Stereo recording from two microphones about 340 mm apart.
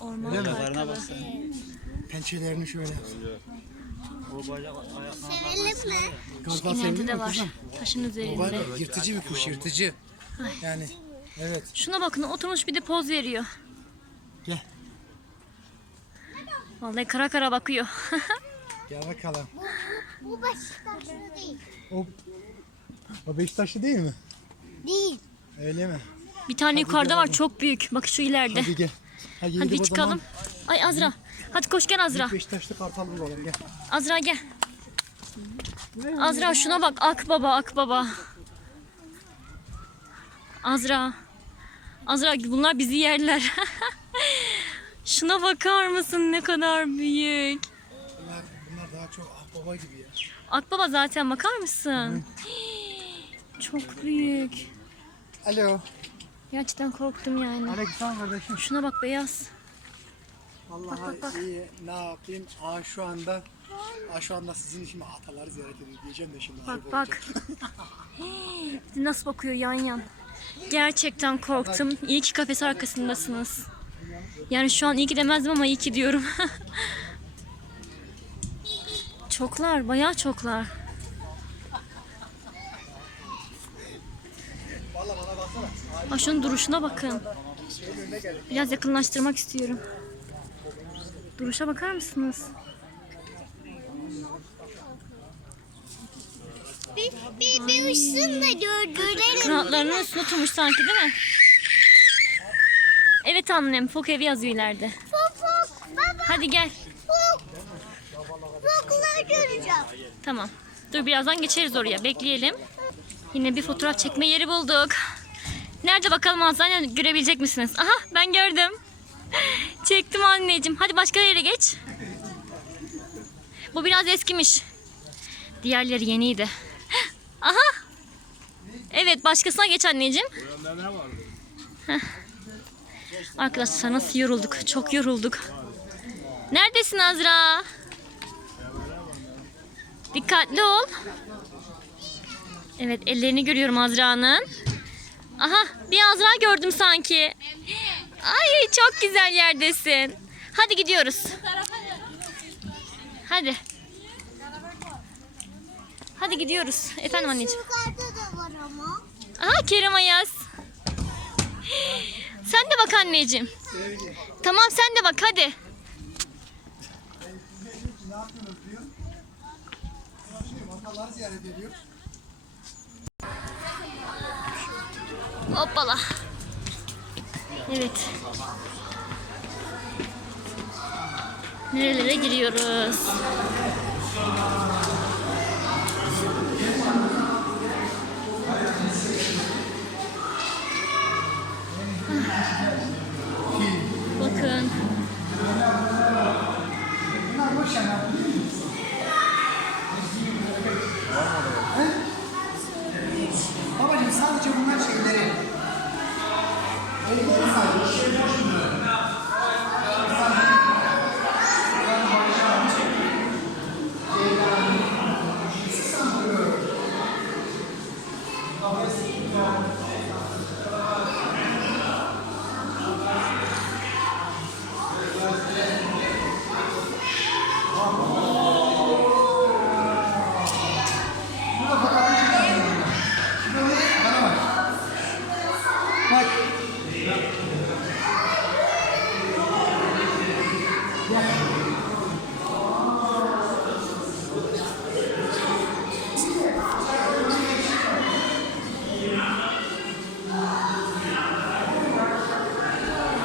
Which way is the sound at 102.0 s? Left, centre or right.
Centre.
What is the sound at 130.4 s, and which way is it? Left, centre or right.
Speech, left.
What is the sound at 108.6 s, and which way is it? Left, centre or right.
Children playing, left.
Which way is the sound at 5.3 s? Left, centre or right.
Right.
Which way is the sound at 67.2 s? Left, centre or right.
Centre.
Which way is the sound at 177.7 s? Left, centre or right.
Centre.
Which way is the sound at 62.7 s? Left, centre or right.
Centre.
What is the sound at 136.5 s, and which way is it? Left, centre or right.
Speech, centre.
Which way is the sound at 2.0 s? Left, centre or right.
Right.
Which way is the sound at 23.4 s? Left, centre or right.
Left.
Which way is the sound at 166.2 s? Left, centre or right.
Right.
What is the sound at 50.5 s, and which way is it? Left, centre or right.
Speech, centre.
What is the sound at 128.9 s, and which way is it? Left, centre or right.
Speech, centre.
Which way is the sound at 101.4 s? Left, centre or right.
Right.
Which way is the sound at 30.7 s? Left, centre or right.
Centre.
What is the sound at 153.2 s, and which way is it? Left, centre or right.
Speech, centre.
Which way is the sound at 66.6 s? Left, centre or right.
Centre.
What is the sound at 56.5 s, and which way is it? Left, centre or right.
Speech, centre.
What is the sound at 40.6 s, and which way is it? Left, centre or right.
Speech, centre.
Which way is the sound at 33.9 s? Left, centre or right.
Centre.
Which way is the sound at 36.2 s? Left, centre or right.
Centre.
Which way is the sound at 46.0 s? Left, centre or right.
Centre.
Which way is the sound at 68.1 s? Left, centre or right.
Centre.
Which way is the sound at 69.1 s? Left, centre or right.
Centre.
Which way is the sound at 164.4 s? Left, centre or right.
Centre.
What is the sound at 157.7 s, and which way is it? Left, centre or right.
A child's voice, centre.